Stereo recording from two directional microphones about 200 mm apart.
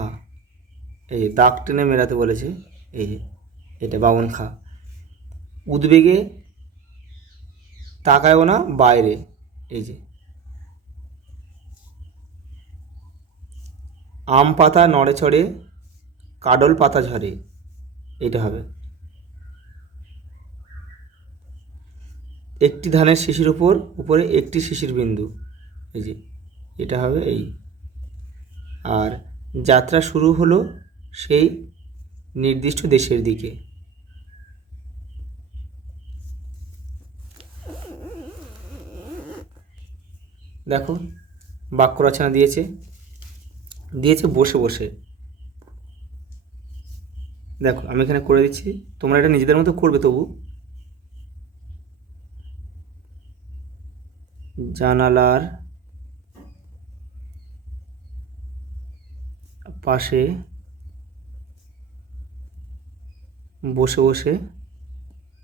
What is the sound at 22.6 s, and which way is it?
Speech, 35° right (ahead or behind).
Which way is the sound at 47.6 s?
55° right (ahead or behind).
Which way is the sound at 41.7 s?
35° right (ahead or behind).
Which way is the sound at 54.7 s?
50° right (ahead or behind).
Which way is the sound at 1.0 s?
35° right (ahead or behind).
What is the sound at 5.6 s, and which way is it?
Speech, 35° right (ahead or behind).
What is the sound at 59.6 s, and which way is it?
Speech, 50° right (ahead or behind).